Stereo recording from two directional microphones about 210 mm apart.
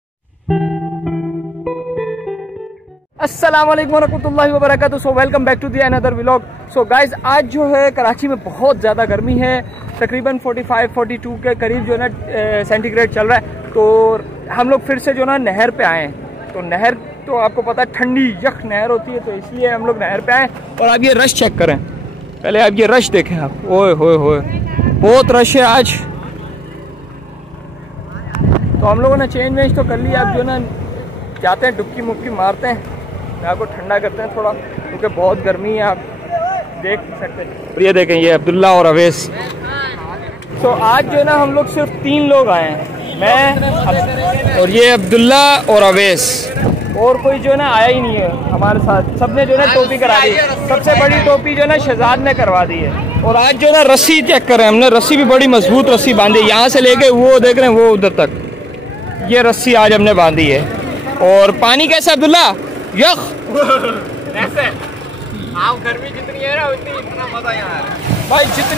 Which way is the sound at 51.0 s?
5° left (ahead or behind).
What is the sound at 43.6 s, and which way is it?
A man's voice, 25° left (ahead or behind).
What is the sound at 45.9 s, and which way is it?
Speech, centre (ahead or behind).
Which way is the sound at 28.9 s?
10° left (ahead or behind).